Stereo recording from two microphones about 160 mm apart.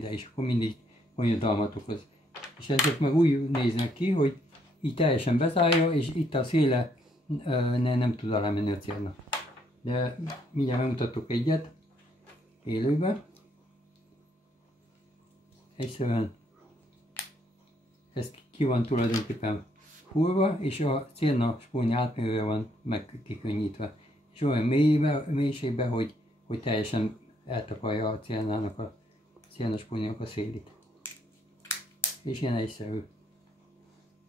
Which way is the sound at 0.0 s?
30° left (ahead or behind).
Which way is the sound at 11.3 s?
25° left (ahead or behind).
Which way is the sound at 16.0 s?
40° left (ahead or behind).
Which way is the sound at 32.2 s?
30° left (ahead or behind).